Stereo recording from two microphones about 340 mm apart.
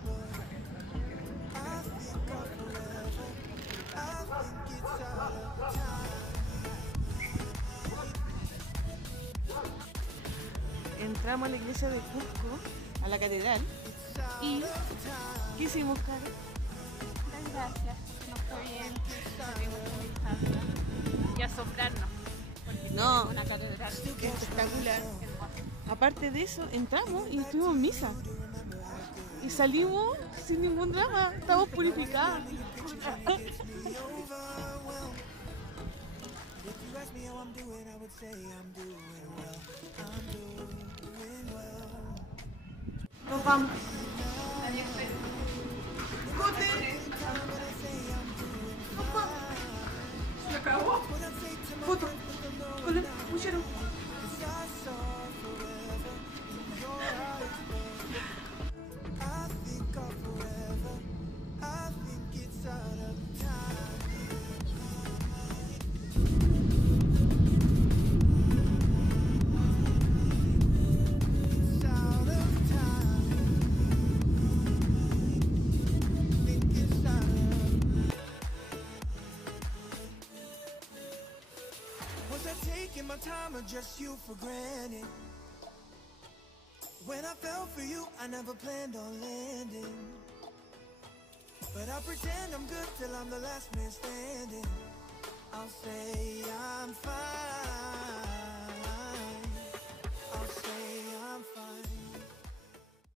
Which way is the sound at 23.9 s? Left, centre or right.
Centre.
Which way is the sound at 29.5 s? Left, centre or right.
Centre.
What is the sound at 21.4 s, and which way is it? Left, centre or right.
Music, centre.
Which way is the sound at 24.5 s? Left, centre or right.
Centre.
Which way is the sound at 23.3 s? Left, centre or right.
Centre.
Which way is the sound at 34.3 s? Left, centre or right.
Centre.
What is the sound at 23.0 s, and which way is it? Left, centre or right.
Speech, centre.